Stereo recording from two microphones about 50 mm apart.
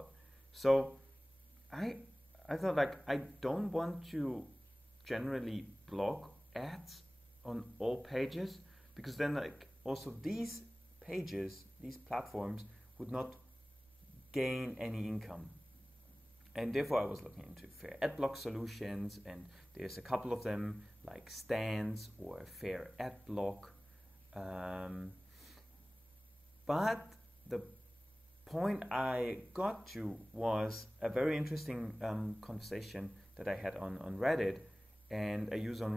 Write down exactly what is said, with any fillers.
So I I thought like I don't want to generally block ads on all pages, because then like also these pages, these platforms would not gain any income. And therefore I was looking into fair ad block solutions, and there's a couple of them like Stance or Fair Ad Block. Um, but the point I got to was a very interesting um, conversation that I had on, on Reddit, and a user on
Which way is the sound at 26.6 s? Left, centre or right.
Centre.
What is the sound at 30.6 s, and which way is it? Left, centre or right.
Speech, centre.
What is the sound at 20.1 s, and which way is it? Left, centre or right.
Speech, centre.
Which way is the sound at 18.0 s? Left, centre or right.
Centre.